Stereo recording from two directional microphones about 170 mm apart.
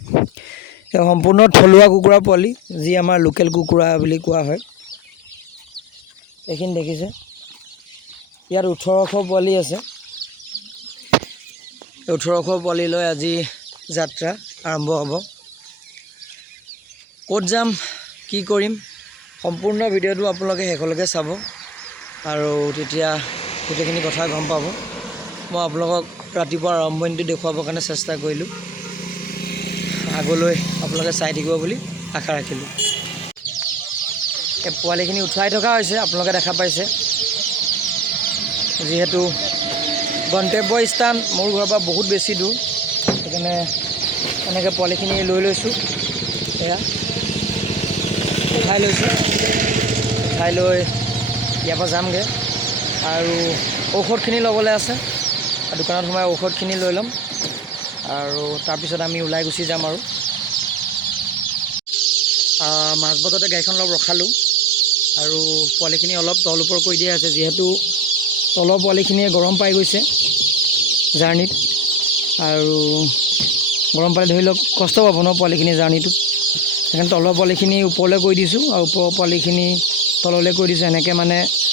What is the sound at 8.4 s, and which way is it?
Speech, 30° left (ahead or behind).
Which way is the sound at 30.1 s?
5° left (ahead or behind).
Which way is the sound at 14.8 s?
Centre (ahead or behind).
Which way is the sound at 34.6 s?
5° right (ahead or behind).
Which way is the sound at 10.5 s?
65° right (ahead or behind).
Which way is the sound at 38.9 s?
15° right (ahead or behind).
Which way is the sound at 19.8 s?
10° left (ahead or behind).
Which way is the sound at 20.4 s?
10° left (ahead or behind).